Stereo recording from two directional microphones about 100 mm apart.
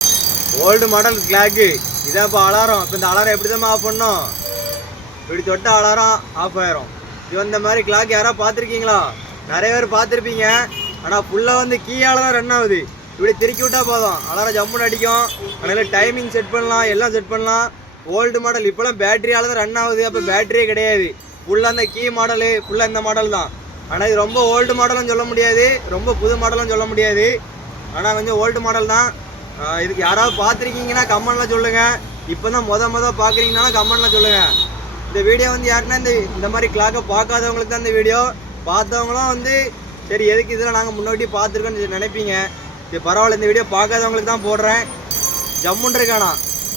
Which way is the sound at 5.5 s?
30° left (ahead or behind).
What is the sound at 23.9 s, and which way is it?
A man's voice, 30° left (ahead or behind).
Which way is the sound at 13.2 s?
35° left (ahead or behind).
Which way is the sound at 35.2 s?
35° left (ahead or behind).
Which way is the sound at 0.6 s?
30° left (ahead or behind).